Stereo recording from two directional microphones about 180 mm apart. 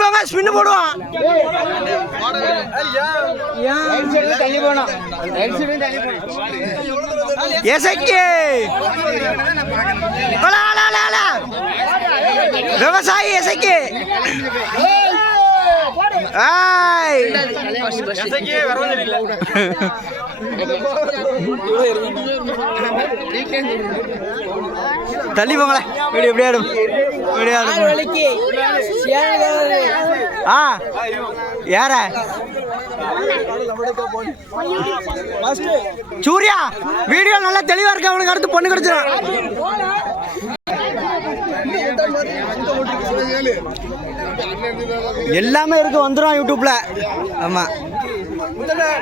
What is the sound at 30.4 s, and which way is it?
Speech, 10° right (ahead or behind).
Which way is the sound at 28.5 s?
55° right (ahead or behind).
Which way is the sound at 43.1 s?
65° right (ahead or behind).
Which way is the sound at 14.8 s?
70° right (ahead or behind).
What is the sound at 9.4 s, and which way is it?
Speech, 55° right (ahead or behind).